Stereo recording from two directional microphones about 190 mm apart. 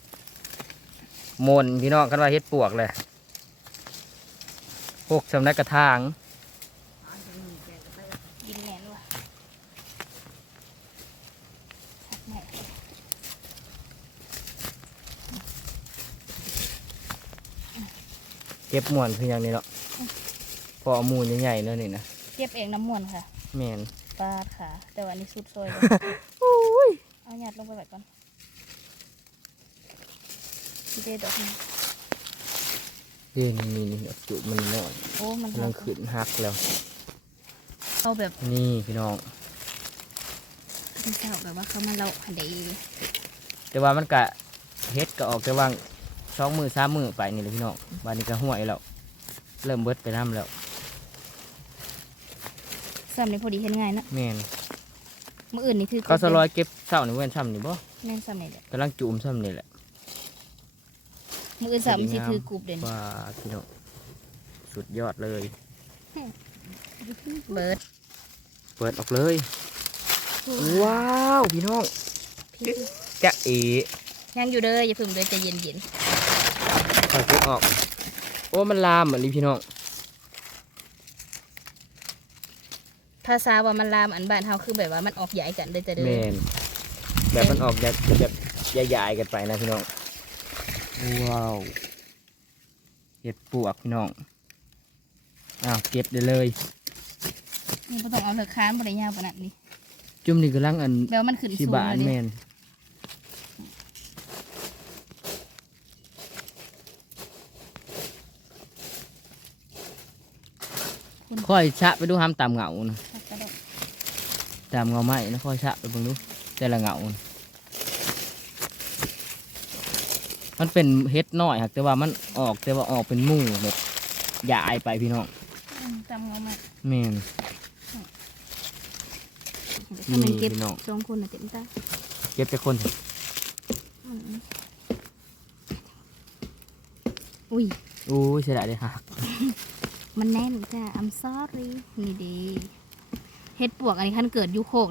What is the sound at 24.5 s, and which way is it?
Speech, 40° right (ahead or behind).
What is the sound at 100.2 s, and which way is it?
Speech, 5° left (ahead or behind).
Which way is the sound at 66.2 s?
40° right (ahead or behind).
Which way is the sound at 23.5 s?
Centre (ahead or behind).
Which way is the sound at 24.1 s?
20° right (ahead or behind).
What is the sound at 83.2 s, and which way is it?
Speech, 60° right (ahead or behind).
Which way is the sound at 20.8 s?
10° right (ahead or behind).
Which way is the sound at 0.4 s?
15° right (ahead or behind).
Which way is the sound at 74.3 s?
60° right (ahead or behind).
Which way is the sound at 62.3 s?
40° right (ahead or behind).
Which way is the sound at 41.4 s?
50° right (ahead or behind).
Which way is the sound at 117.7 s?
35° right (ahead or behind).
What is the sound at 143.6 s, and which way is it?
Speech, 45° right (ahead or behind).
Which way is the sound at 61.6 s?
40° right (ahead or behind).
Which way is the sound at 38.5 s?
10° left (ahead or behind).